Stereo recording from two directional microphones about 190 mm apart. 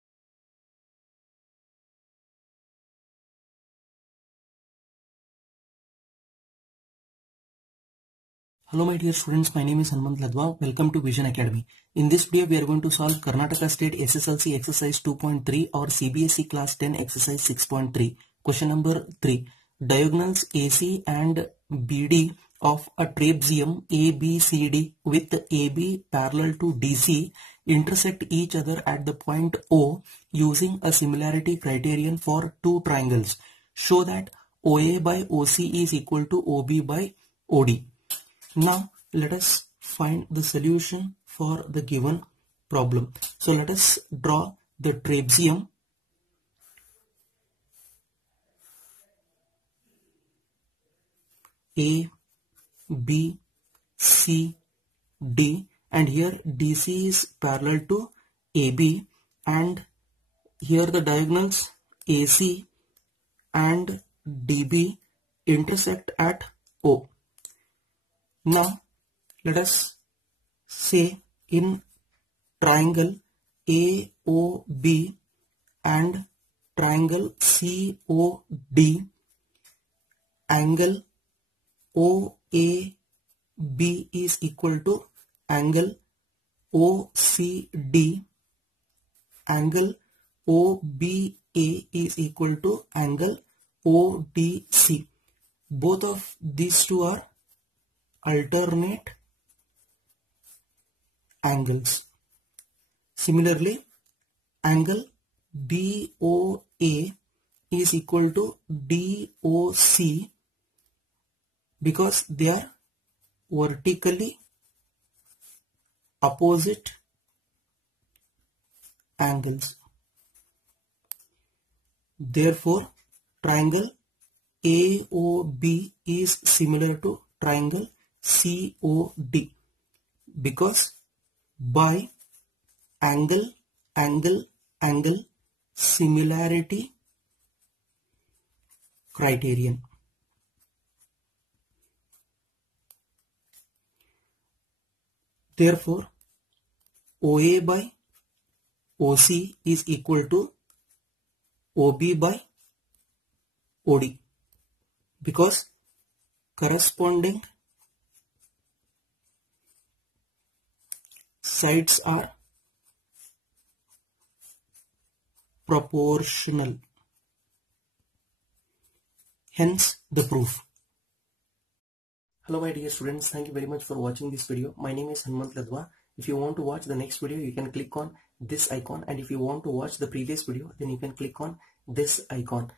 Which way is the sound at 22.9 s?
35° right (ahead or behind).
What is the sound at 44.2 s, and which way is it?
Speech, 35° right (ahead or behind).